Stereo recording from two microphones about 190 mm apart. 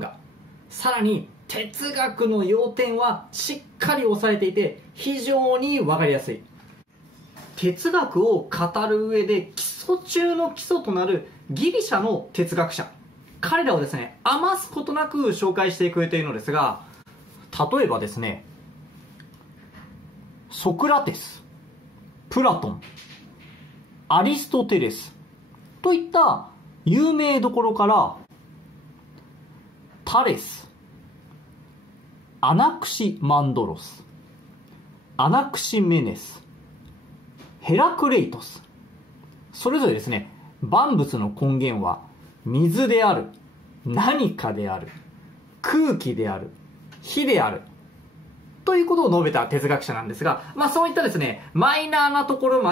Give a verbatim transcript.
さらに哲学の要点はしっかり押さえていて非常に分かりやすい。哲学を語る上で基礎中の基礎となるギリシャの哲学者、彼らをですね余すことなく紹介してくれているのですが、例えばですねソクラテス、プラトン、アリストテレスといった有名どころからタレス、アナクシマンドロス、アナクシメネス、ヘラクレイトス、それぞれですね万物の根源は水である、何かである、空気である、火であるということを述べた哲学者なんですが、まあそういったですねマイナーなところまで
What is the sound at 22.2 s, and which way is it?
Speech, 20° left (ahead or behind).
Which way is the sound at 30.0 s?
25° left (ahead or behind).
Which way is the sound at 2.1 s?
30° right (ahead or behind).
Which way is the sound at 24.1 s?
25° left (ahead or behind).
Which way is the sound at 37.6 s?
20° left (ahead or behind).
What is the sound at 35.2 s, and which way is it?
Speech, 25° left (ahead or behind).